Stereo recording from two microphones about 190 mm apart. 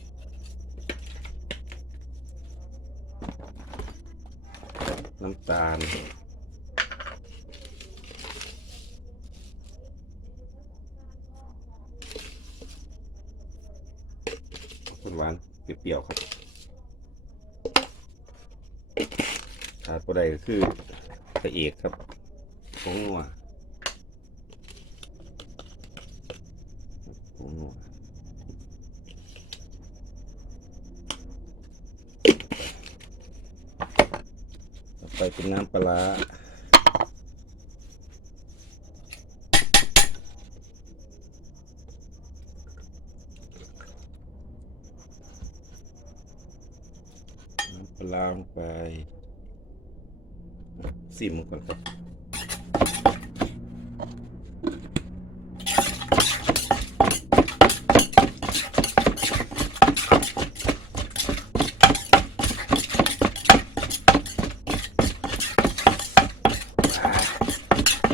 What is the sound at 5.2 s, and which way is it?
Speech, 60° left (ahead or behind).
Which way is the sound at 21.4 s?
50° left (ahead or behind).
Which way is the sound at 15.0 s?
60° left (ahead or behind).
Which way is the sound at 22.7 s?
60° left (ahead or behind).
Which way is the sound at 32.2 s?
40° left (ahead or behind).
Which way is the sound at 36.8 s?
50° right (ahead or behind).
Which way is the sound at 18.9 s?
50° left (ahead or behind).